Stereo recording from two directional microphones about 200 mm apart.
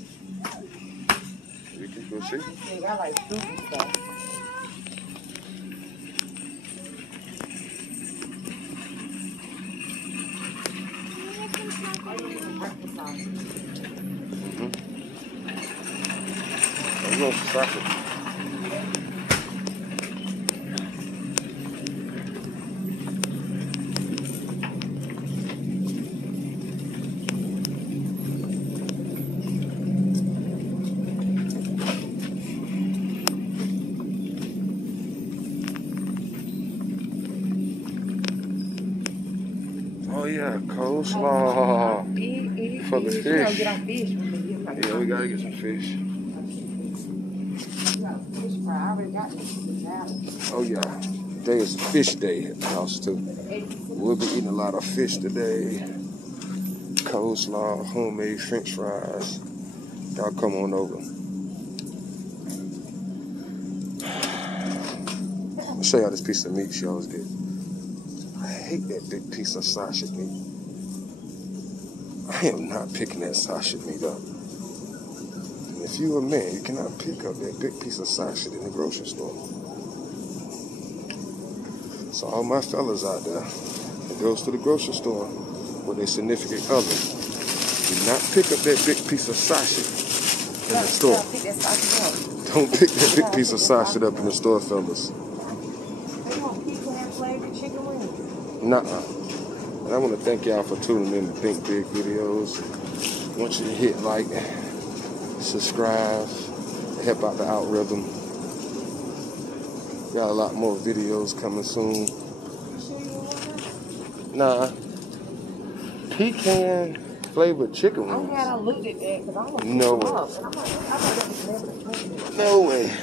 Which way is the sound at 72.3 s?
5° right (ahead or behind).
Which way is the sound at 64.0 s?
30° right (ahead or behind).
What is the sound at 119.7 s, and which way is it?
Speech, 25° right (ahead or behind).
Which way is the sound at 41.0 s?
15° right (ahead or behind).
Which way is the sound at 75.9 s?
20° right (ahead or behind).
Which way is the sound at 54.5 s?
20° right (ahead or behind).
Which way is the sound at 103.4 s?
25° right (ahead or behind).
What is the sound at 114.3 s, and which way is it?
Speech, 30° right (ahead or behind).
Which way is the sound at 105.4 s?
40° right (ahead or behind).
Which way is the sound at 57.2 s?
30° right (ahead or behind).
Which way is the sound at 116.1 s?
25° right (ahead or behind).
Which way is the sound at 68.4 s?
Centre (ahead or behind).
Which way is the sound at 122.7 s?
35° right (ahead or behind).